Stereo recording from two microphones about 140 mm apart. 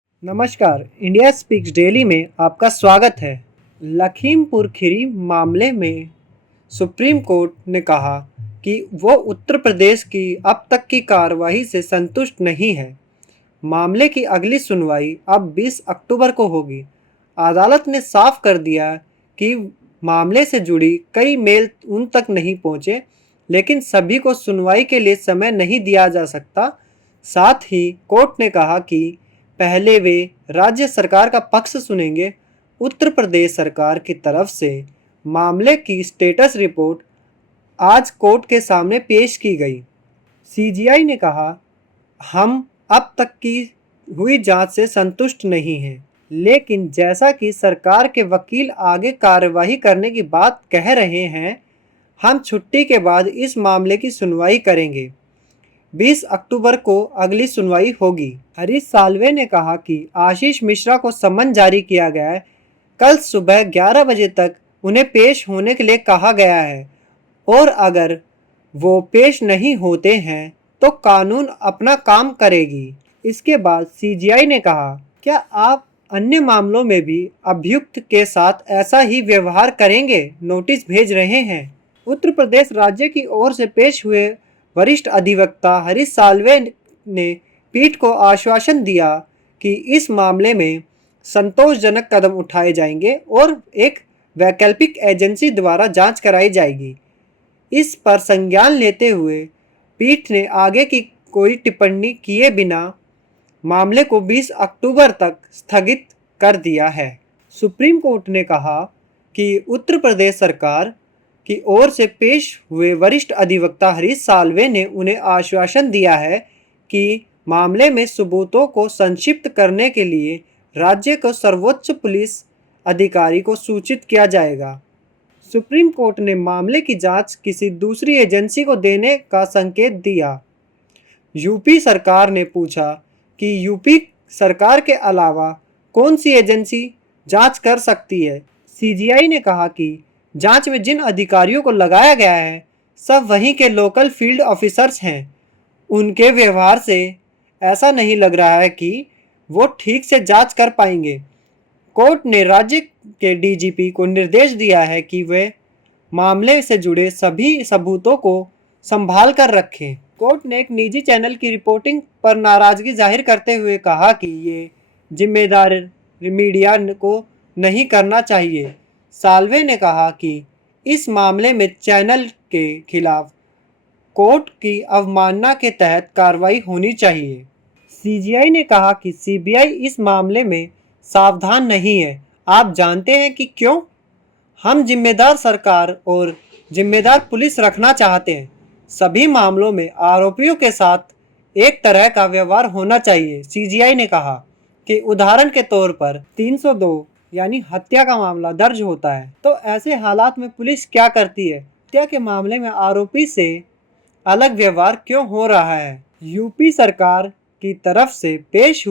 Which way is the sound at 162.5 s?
50° right (ahead or behind).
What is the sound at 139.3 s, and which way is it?
Speech, 50° right (ahead or behind).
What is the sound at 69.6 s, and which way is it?
Speech, 55° right (ahead or behind).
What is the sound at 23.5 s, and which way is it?
Speech, 45° right (ahead or behind).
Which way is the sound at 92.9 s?
55° right (ahead or behind).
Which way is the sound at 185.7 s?
50° right (ahead or behind).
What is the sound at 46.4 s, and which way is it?
Speech, 55° right (ahead or behind).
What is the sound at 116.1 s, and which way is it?
Speech, 55° right (ahead or behind).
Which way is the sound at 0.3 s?
50° right (ahead or behind).